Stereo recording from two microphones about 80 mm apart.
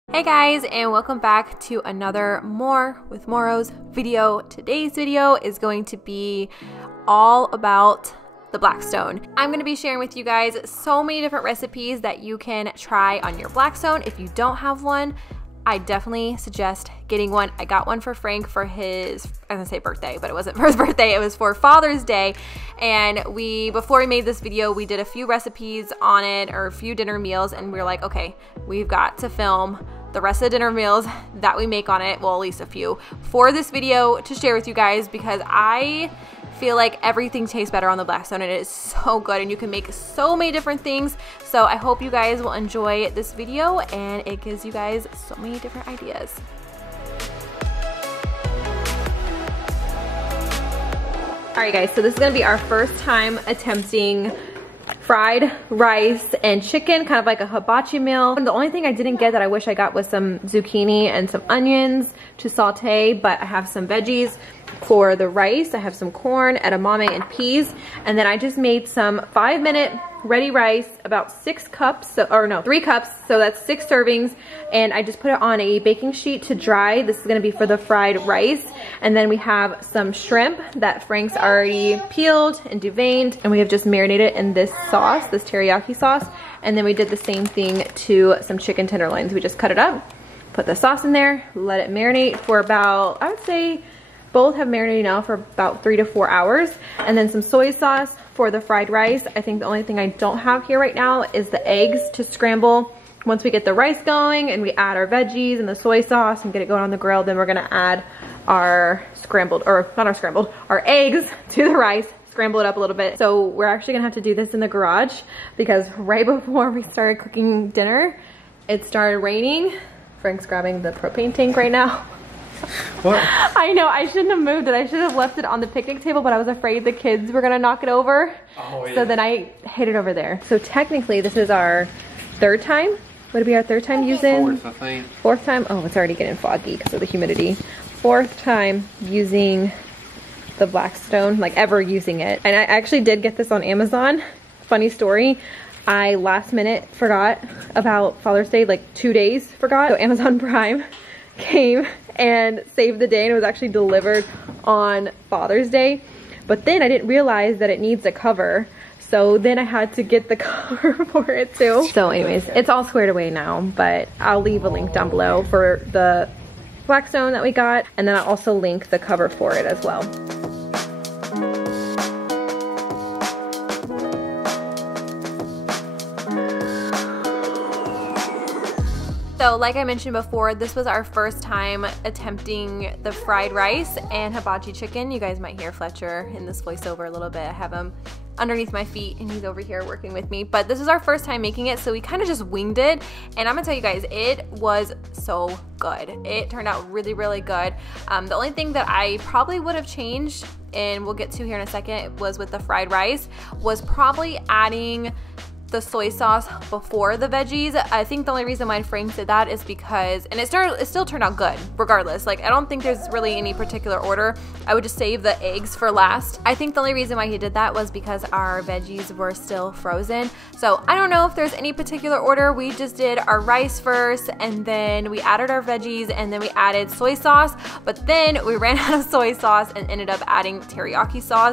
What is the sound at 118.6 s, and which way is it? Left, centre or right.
A woman's voice, centre.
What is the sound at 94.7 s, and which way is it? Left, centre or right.
A woman's voice, centre.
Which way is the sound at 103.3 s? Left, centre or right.
Right.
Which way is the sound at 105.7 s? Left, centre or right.
Centre.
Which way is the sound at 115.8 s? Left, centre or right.
Right.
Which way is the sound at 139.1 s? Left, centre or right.
Right.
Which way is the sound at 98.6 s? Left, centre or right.
Centre.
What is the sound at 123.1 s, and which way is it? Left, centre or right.
A woman's voice, right.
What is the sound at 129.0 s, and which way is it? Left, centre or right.
A woman's voice, centre.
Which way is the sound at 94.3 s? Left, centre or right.
Right.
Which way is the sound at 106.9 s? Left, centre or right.
Centre.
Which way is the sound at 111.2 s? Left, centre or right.
Centre.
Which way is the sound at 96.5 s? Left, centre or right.
Right.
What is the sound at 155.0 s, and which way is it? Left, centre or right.
A woman's voice, centre.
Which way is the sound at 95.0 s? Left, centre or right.
Centre.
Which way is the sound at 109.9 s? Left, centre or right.
Centre.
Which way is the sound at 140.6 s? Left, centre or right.
Right.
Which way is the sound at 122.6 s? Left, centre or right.
Centre.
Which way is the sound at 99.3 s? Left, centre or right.
Right.